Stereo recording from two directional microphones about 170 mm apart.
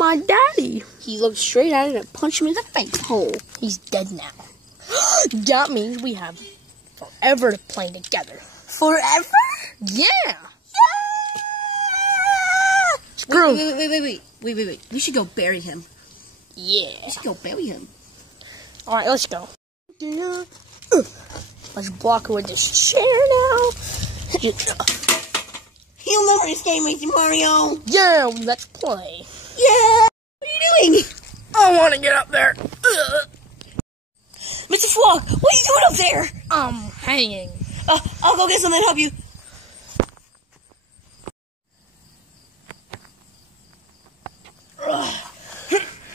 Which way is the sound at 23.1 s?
20° right (ahead or behind).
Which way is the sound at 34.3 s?
35° right (ahead or behind).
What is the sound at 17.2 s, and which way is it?
Speech, 55° left (ahead or behind).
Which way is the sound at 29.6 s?
45° left (ahead or behind).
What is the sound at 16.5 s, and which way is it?
Speech, 30° right (ahead or behind).